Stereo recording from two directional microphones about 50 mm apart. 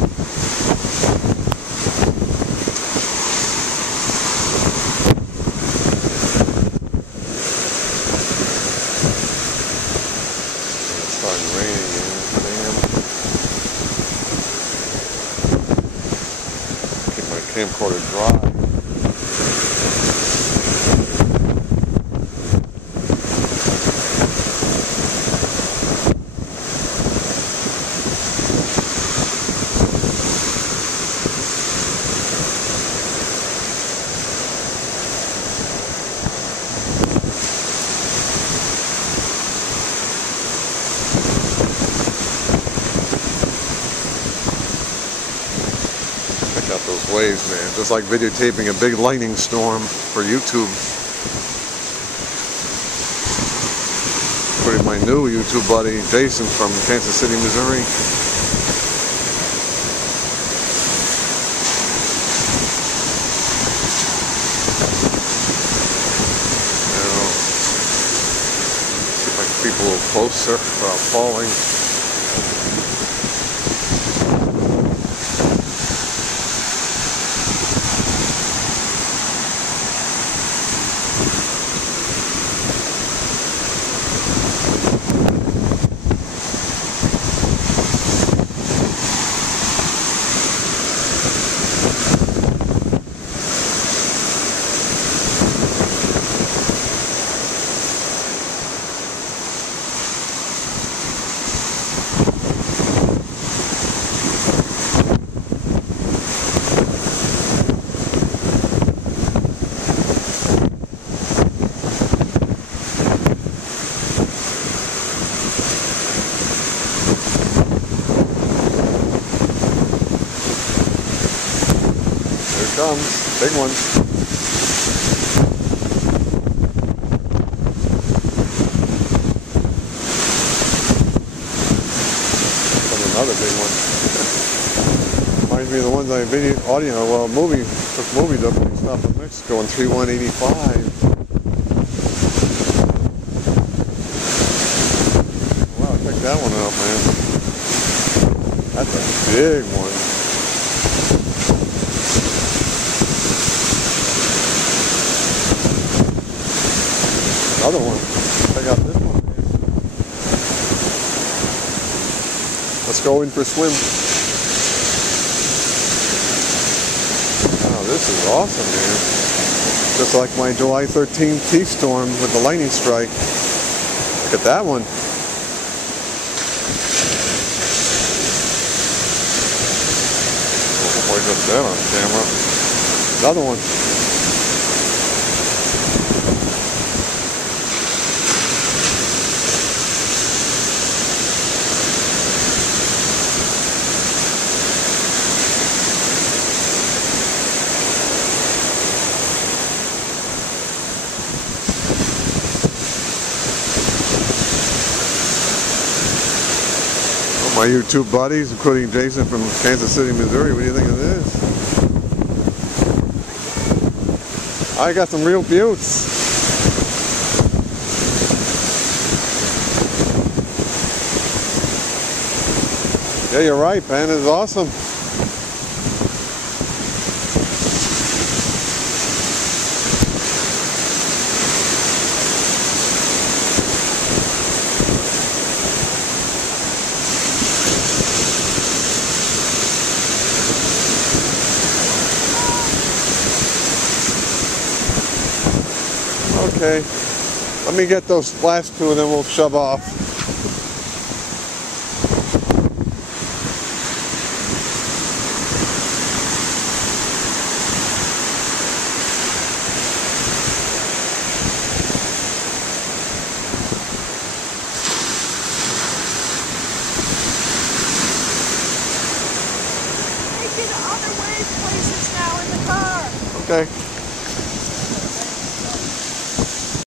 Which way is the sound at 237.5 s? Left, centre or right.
Centre.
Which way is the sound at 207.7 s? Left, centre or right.
Left.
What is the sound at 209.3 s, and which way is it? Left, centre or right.
Speech, left.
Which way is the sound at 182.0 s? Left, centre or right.
Centre.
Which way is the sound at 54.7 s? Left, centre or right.
Centre.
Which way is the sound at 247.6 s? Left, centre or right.
Left.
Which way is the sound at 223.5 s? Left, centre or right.
Left.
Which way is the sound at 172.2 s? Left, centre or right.
Centre.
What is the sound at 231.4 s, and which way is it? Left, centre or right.
Waterfall, centre.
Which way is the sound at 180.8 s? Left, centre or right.
Centre.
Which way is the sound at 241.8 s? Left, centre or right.
Centre.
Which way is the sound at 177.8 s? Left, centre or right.
Centre.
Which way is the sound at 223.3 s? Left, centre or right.
Left.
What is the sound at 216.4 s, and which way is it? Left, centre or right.
Wind noise, left.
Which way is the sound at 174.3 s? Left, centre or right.
Left.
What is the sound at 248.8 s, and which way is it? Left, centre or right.
Speech, centre.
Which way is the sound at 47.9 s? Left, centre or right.
Centre.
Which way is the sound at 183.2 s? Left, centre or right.
Left.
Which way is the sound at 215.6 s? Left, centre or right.
Centre.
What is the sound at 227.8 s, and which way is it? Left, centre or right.
Waves, centre.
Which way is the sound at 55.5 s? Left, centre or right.
Centre.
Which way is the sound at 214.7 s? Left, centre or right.
Left.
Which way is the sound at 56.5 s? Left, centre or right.
Left.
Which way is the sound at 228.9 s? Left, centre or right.
Centre.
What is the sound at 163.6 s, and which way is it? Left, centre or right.
Ocean, centre.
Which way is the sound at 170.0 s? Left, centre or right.
Centre.